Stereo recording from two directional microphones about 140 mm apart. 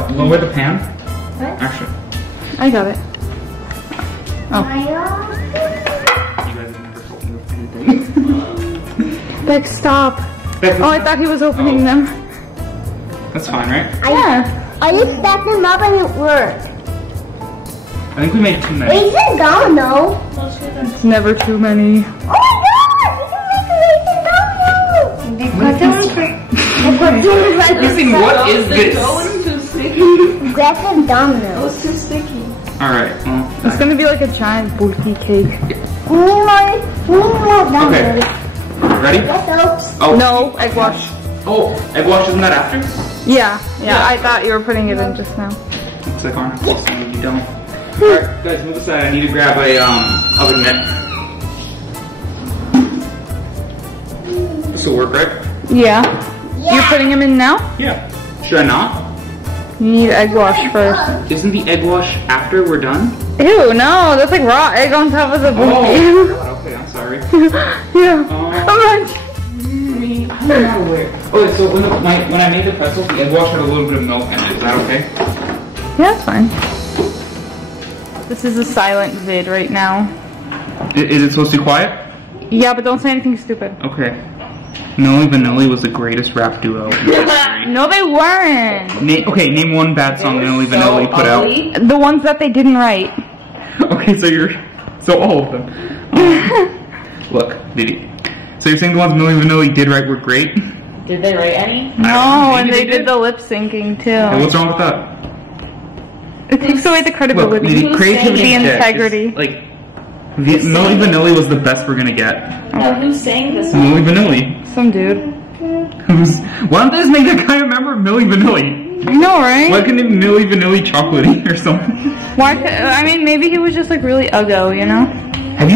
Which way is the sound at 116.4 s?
15° right (ahead or behind).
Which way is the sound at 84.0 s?
15° right (ahead or behind).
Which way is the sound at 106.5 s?
15° right (ahead or behind).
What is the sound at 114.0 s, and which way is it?
A man's voice, 15° right (ahead or behind).